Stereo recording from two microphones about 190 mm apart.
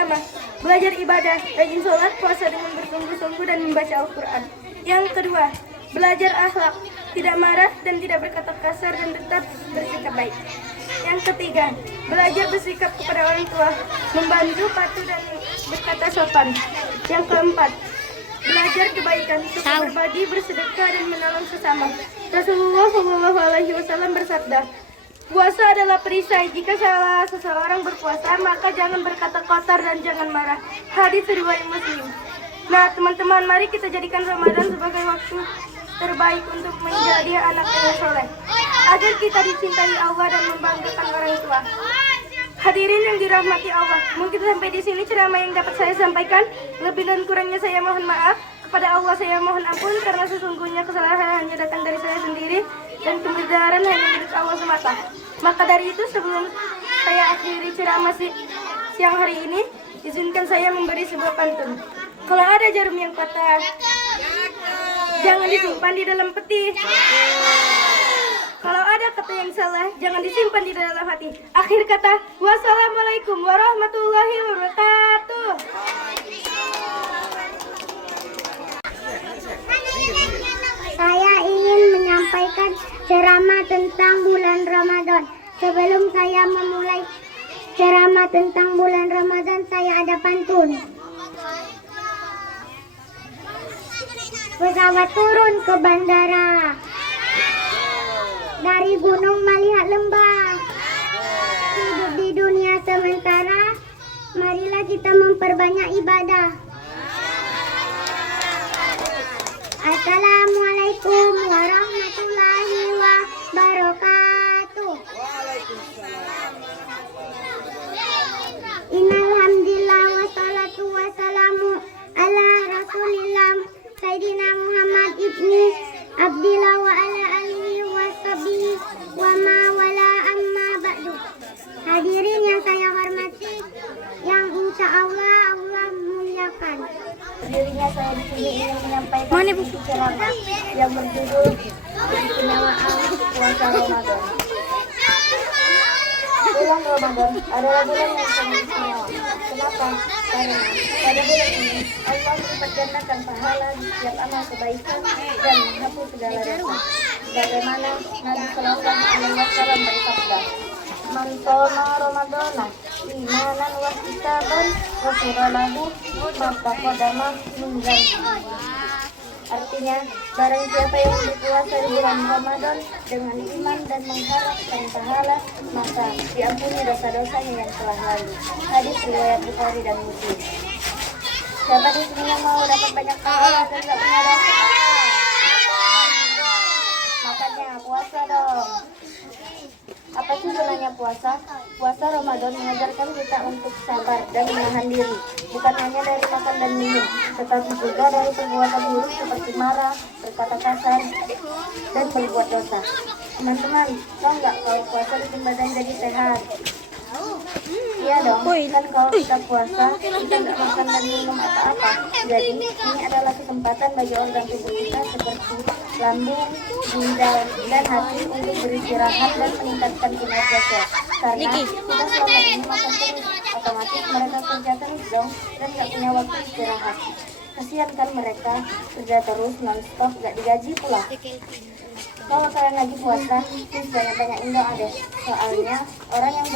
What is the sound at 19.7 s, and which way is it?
A woman's voice, 5° left (ahead or behind).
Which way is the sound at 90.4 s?
40° right (ahead or behind).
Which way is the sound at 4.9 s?
50° right (ahead or behind).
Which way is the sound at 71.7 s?
40° right (ahead or behind).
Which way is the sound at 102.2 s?
45° right (ahead or behind).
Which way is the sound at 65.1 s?
30° right (ahead or behind).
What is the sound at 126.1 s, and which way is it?
Child singing, 45° right (ahead or behind).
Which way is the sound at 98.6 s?
45° right (ahead or behind).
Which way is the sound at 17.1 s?
35° right (ahead or behind).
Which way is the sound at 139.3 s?
10° right (ahead or behind).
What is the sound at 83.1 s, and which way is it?
Child singing, 55° right (ahead or behind).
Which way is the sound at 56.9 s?
20° right (ahead or behind).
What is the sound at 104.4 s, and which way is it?
Child singing, 50° right (ahead or behind).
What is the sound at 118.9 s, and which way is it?
Child singing, 40° right (ahead or behind).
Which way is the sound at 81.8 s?
55° right (ahead or behind).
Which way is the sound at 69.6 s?
35° right (ahead or behind).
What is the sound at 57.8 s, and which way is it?
Speech, 25° right (ahead or behind).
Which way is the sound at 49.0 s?
20° right (ahead or behind).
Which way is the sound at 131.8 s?
50° right (ahead or behind).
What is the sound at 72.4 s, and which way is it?
A woman's voice, 20° right (ahead or behind).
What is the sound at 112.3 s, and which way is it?
Child singing, 50° right (ahead or behind).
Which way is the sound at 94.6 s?
45° right (ahead or behind).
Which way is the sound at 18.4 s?
45° right (ahead or behind).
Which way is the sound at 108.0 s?
70° right (ahead or behind).